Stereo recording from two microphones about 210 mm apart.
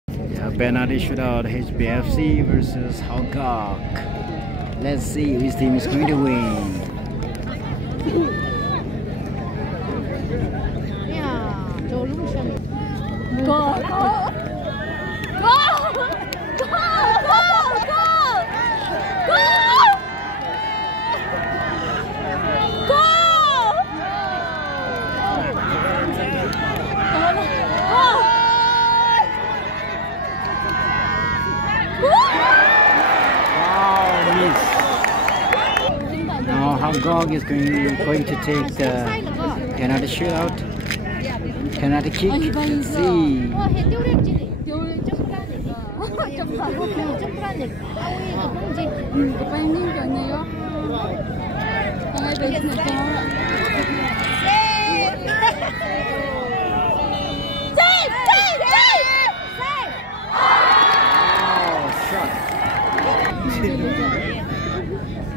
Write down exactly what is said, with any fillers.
Yeah, penalty shootout, H B F C versus Hongkong. Let's see which team is going to win. Yeah, go, go, go, go, go, go, Now Hongkong is going, going to take the penalty shootout, penalty kick. Let's see. Oh, shot.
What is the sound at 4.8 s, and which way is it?
Speech, centre (ahead or behind).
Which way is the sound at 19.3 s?
25° left (ahead or behind).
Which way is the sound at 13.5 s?
20° left (ahead or behind).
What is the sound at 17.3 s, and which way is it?
Run, 20° left (ahead or behind).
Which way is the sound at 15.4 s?
20° left (ahead or behind).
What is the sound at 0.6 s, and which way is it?
Speech, centre (ahead or behind).